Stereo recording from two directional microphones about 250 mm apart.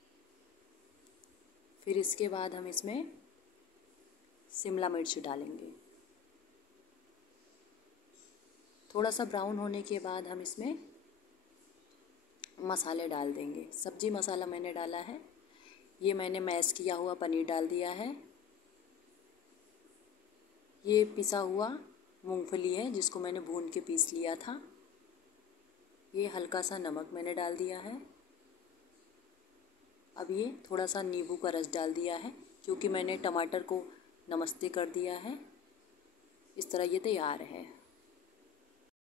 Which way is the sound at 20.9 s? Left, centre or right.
Centre.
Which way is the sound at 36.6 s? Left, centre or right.
Centre.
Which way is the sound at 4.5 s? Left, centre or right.
Centre.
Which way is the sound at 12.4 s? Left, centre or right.
Centre.